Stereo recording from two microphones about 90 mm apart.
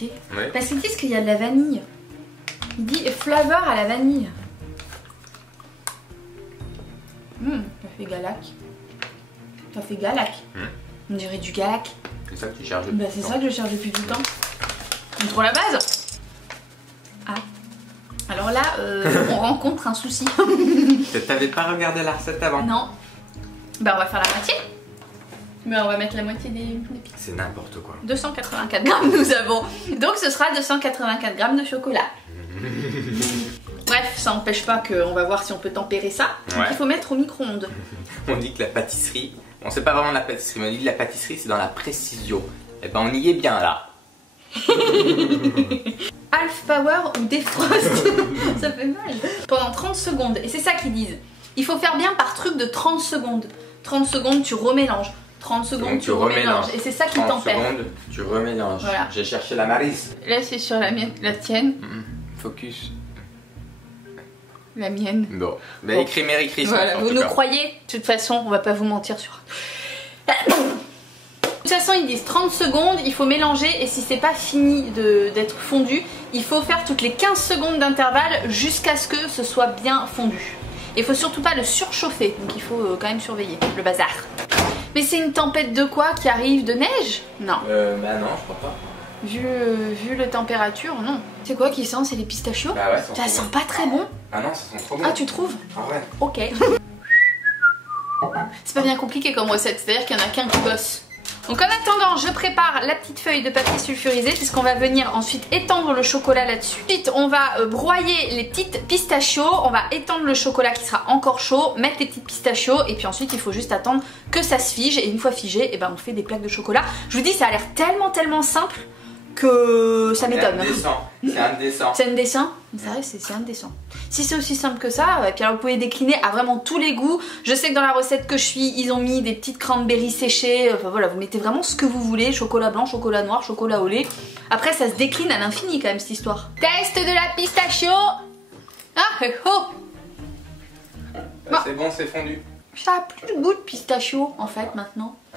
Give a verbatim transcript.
Ouais. Parce qu'ils disent qu'il y a de la vanille. Il dit flavor à la vanille. Mmh, ça fait galac. Ça fait galac. Mmh. On dirait du galac. C'est ça que tu cherches depuis bah, c'est ça que je cherche depuis tout le temps. On trouve la base. Ah. Alors là, euh, on rencontre un souci. T'avais pas regardé la recette avant? Non. Bah on va faire la moitié. Mais on va mettre la moitié des, des pics. C'est n'importe quoi. deux cent quatre-vingt-quatre grammes nous avons. Donc ce sera deux cent quatre-vingt-quatre grammes de chocolat. Bref, ça n'empêche pas qu'on va voir si on peut tempérer ça. Donc ouais. Il faut mettre au micro-ondes. On dit que la pâtisserie, on sait pas vraiment la pâtisserie, mais on dit que la pâtisserie c'est dans la précision. Et ben on y est bien là. Half power ou defrost. Ça fait mal. Pendant trente secondes. Et c'est ça qu'ils disent. Il faut faire bien par truc de trente secondes. trente secondes, tu remélanges. trente secondes, tu, tu remélanges. Et c'est ça qui tempère. trente secondes, tu remélanges. Voilà. J'ai cherché la Maryse. Là, c'est sur la mienne, la tienne. Mmh. Focus. La mienne. Bon. Bah, bon. Écrit Merry Christmas. Voilà. Vous nous cas. croyez? De toute façon, on va pas vous mentir sur. De toute façon, ils disent trente secondes, il faut mélanger. Et si c'est pas fini d'être fondu, il faut faire toutes les quinze secondes d'intervalle jusqu'à ce que ce soit bien fondu. Il faut surtout pas le surchauffer, donc il faut euh, quand même surveiller le bazar. Mais c'est une tempête de quoi qui arrive? De neige? Non. Euh, bah non, je crois pas. Vu, euh, vu la température, non. C'est quoi qui sent? C'est les pistachios? Bah ouais, ça sent pas très bon. Ah non, ça sent trop bon. Ah, tu trouves? Ah ouais. Ok. C'est pas bien compliqué comme recette, c'est-à-dire qu'il y en a qu'un qui bosse. Donc en attendant, je prépare la petite feuille de papier sulfurisé puisqu'on va venir ensuite étendre le chocolat là-dessus. Ensuite, on va euh, broyer les petites pistachios, on va étendre le chocolat qui sera encore chaud, mettre les petites pistachios et puis ensuite il faut juste attendre que ça se fige et une fois figé, et ben on fait des plaques de chocolat. Je vous dis, ça a l'air tellement tellement simple que ça m'étonne. C'est indécent. C'est indécent. C'est vrai, c'est indécent. Si c'est aussi simple que ça, et puis alors vous pouvez décliner à vraiment tous les goûts. Je sais que dans la recette que je suis, ils ont mis des petites cranberries séchées. Enfin voilà, vous mettez vraiment ce que vous voulez. Chocolat blanc, chocolat noir, chocolat au lait. Après, ça se décline à l'infini quand même cette histoire. Test de la pistachio. Ah, oh. Bah, c'est bon, c'est fondu. Ça a plus le goût de pistachio en fait maintenant.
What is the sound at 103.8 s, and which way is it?
A woman's voice, 5° left (ahead or behind).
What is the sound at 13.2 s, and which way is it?
Speech, centre (ahead or behind).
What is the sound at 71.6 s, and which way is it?
A woman's voice, 10° left (ahead or behind).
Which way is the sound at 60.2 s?
10° right (ahead or behind).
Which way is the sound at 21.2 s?
15° left (ahead or behind).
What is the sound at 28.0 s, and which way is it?
A woman's voice, centre (ahead or behind).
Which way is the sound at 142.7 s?
10° left (ahead or behind).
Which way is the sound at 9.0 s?
15° left (ahead or behind).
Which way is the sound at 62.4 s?
Centre (ahead or behind).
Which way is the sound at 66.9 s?
40° right (ahead or behind).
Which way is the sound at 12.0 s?
10° left (ahead or behind).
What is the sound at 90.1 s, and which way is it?
A woman's voice, 5° left (ahead or behind).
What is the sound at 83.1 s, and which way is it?
A woman's voice, centre (ahead or behind).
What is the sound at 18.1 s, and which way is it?
Music, 5° right (ahead or behind).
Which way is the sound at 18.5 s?
5° right (ahead or behind).